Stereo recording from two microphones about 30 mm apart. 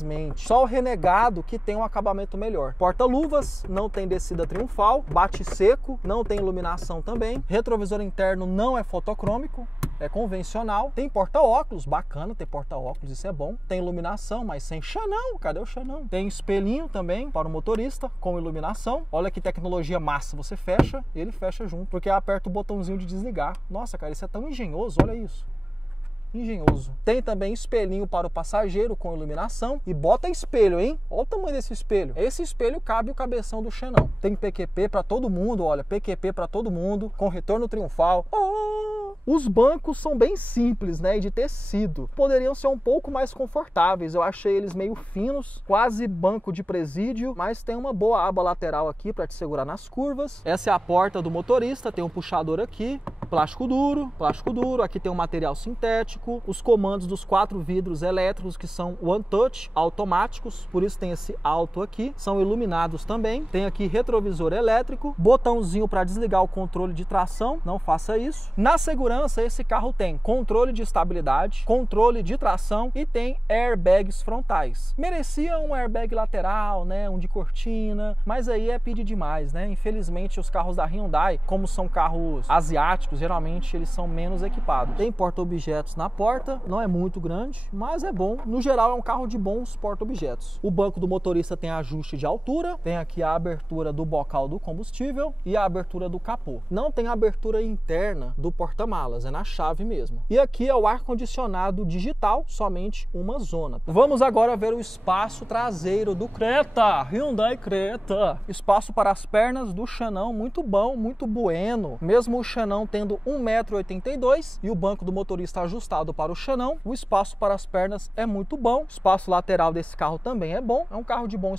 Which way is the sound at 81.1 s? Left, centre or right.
Centre.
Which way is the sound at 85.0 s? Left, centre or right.
Right.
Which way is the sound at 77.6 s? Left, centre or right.
Centre.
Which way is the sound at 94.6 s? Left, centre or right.
Right.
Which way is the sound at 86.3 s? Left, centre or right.
Right.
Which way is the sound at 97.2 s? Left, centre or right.
Right.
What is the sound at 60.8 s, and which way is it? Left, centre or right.
Speech, centre.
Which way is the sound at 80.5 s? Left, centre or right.
Right.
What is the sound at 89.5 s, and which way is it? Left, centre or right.
Speech, right.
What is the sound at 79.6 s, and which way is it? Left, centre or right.
Speech, centre.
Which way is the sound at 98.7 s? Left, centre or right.
Centre.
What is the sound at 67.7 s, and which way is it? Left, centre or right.
Speech, left.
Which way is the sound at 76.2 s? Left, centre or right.
Centre.